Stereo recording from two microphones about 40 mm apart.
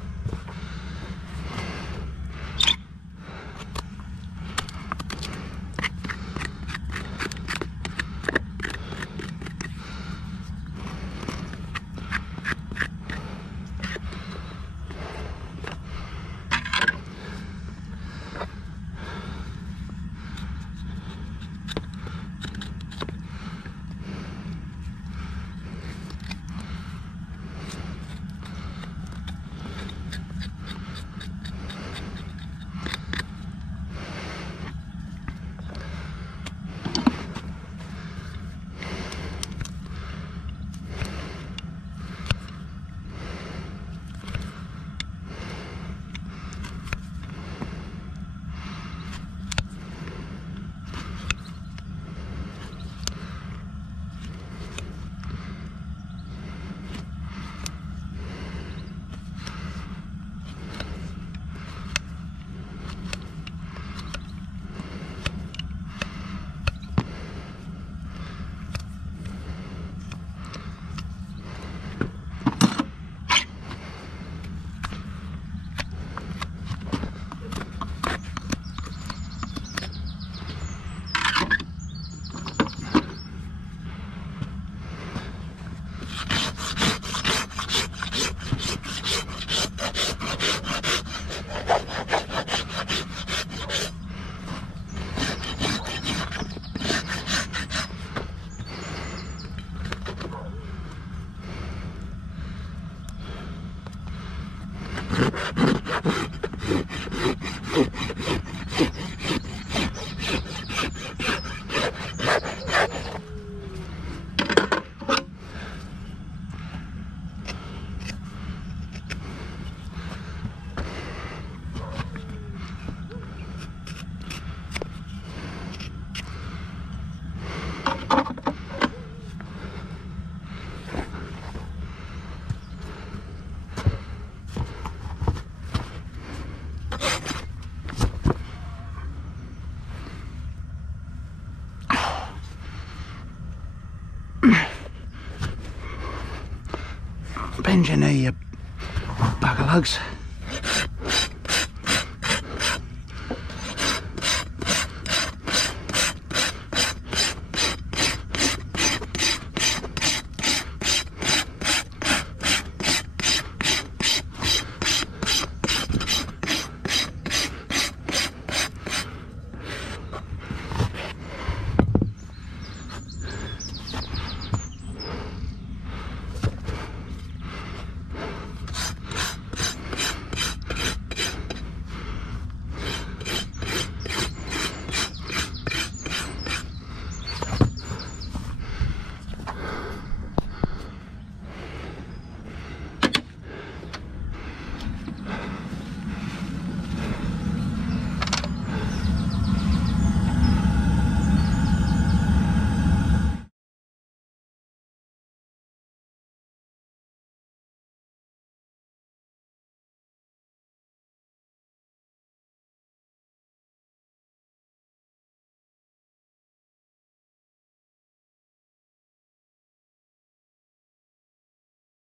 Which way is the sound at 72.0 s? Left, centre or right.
Left.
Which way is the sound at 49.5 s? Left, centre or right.
Centre.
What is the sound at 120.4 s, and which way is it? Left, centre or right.
Fireworks, centre.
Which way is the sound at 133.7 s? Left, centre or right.
Centre.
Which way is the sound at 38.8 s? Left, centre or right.
Centre.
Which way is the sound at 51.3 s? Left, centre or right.
Left.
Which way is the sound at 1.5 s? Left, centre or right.
Centre.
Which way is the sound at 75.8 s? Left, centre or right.
Centre.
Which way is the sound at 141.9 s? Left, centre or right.
Centre.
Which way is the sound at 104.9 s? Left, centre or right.
Centre.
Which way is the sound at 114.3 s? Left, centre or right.
Left.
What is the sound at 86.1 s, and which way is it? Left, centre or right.
Rub, centre.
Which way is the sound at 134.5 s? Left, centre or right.
Left.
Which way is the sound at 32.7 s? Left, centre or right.
Centre.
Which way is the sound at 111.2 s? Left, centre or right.
Left.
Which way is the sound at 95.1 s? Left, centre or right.
Centre.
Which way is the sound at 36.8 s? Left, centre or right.
Centre.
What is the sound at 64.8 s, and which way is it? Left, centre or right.
Vehicle, centre.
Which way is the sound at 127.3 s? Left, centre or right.
Centre.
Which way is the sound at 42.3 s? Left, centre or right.
Left.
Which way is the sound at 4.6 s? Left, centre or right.
Left.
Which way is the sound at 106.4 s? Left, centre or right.
Centre.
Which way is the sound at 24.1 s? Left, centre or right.
Centre.